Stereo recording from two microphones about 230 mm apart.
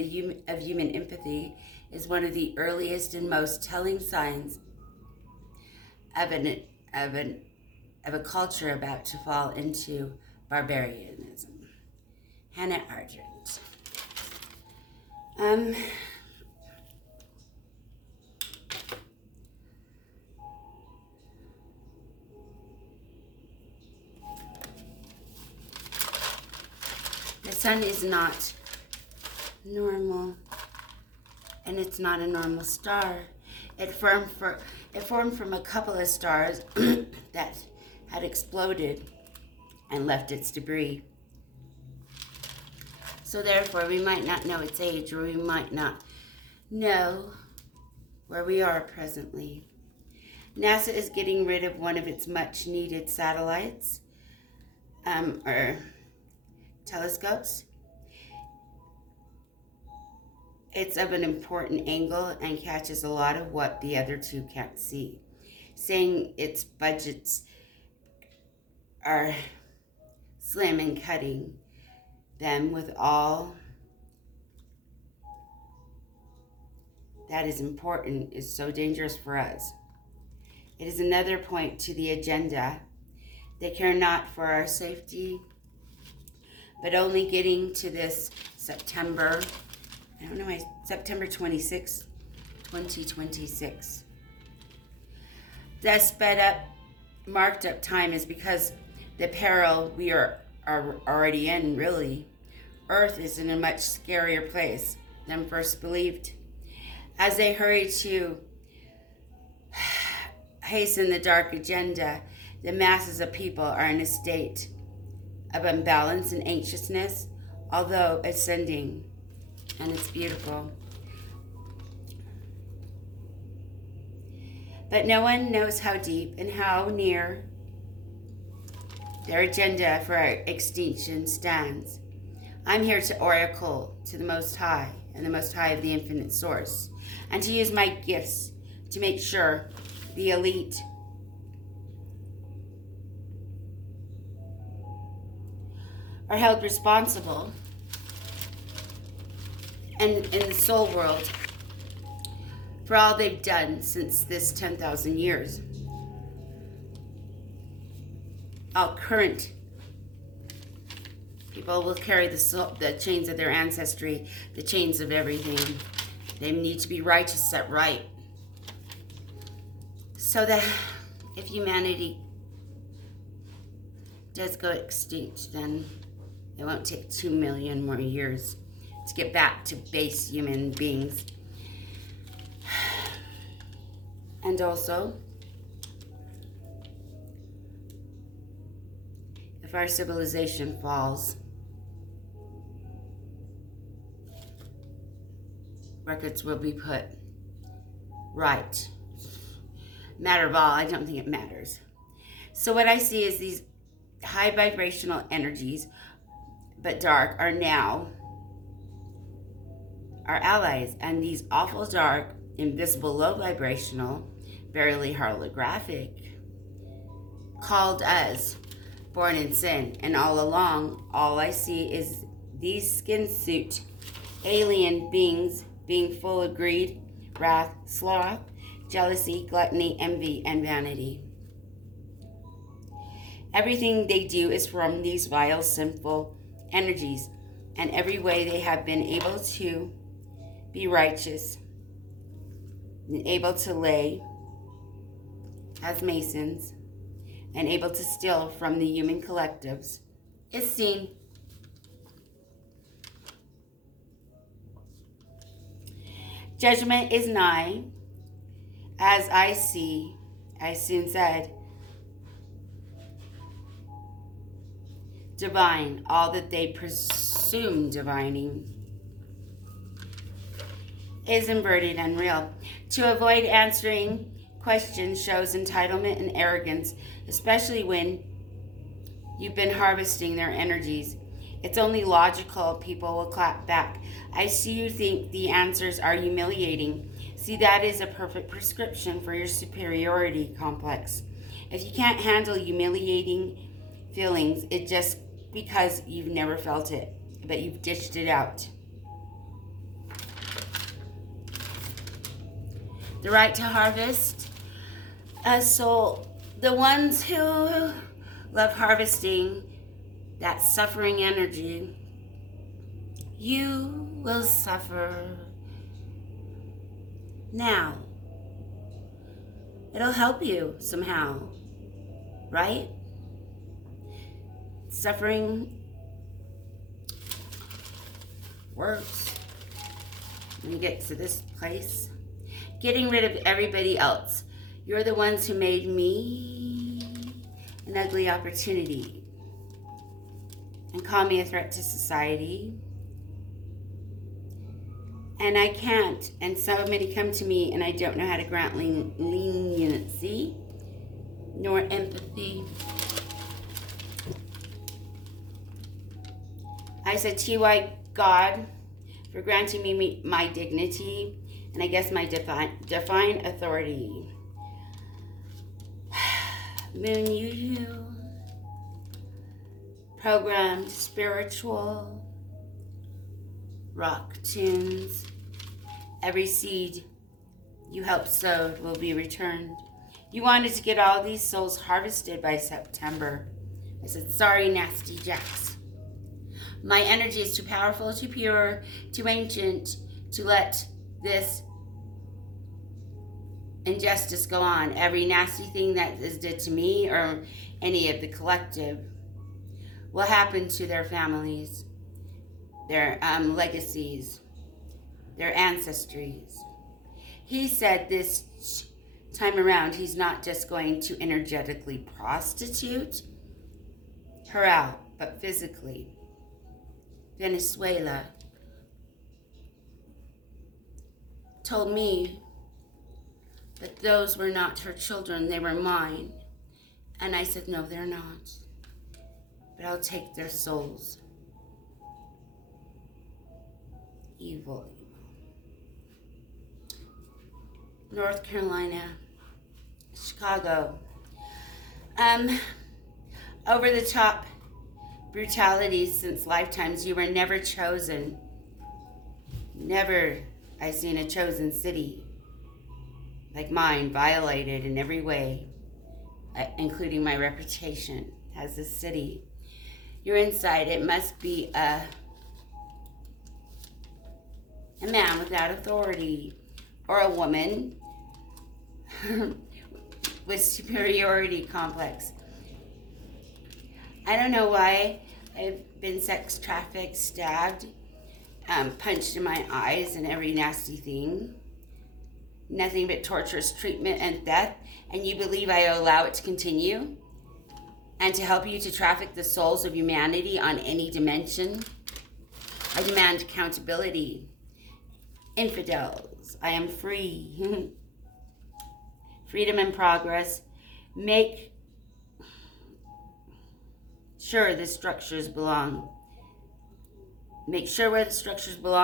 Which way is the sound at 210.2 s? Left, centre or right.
Centre.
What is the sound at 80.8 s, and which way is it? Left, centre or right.
Speech, centre.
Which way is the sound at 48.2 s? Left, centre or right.
Centre.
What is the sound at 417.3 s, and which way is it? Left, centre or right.
Speech, centre.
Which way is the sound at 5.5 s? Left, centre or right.
Centre.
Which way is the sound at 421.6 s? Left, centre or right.
Centre.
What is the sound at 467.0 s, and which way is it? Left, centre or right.
A woman's voice, centre.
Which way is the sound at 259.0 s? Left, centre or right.
Centre.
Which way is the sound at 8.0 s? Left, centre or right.
Centre.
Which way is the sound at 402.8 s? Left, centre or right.
Centre.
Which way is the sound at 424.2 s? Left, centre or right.
Centre.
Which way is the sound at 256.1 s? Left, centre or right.
Centre.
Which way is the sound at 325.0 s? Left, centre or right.
Centre.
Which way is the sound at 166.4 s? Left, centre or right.
Centre.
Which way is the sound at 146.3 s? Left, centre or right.
Centre.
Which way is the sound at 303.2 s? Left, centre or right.
Centre.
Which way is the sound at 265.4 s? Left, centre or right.
Centre.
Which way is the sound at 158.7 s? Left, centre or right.
Centre.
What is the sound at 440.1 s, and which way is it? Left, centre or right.
A woman's voice, centre.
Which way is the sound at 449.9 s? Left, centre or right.
Centre.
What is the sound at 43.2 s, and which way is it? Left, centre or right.
Speech, centre.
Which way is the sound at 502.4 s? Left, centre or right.
Centre.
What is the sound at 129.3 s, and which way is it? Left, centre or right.
Speech, centre.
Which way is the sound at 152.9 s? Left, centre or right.
Centre.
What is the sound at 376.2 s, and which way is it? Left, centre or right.
A woman's voice, centre.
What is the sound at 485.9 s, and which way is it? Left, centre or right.
A woman's voice, centre.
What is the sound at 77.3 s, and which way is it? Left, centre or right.
Speech, centre.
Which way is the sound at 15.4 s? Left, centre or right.
Centre.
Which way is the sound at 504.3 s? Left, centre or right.
Centre.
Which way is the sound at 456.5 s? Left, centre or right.
Centre.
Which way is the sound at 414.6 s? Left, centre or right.
Centre.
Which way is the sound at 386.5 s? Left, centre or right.
Centre.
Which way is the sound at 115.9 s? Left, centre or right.
Centre.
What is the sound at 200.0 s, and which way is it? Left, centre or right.
A woman's voice, centre.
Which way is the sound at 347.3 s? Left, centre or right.
Centre.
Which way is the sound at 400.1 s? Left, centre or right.
Centre.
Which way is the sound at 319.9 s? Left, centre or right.
Centre.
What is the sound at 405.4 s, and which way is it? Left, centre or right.
A woman's voice, centre.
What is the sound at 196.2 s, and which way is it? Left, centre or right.
Speech, centre.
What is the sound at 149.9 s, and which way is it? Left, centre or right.
A child's voice, centre.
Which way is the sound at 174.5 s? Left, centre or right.
Centre.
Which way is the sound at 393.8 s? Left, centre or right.
Centre.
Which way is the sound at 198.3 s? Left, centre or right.
Centre.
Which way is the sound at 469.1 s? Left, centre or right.
Centre.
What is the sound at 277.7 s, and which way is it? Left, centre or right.
A woman's voice, centre.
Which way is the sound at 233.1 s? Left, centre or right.
Centre.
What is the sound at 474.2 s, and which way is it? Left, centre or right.
A woman's voice, centre.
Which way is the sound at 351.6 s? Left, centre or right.
Centre.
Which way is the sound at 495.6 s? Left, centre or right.
Centre.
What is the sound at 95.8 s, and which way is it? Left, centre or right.
A woman's voice, centre.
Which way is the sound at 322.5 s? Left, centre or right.
Centre.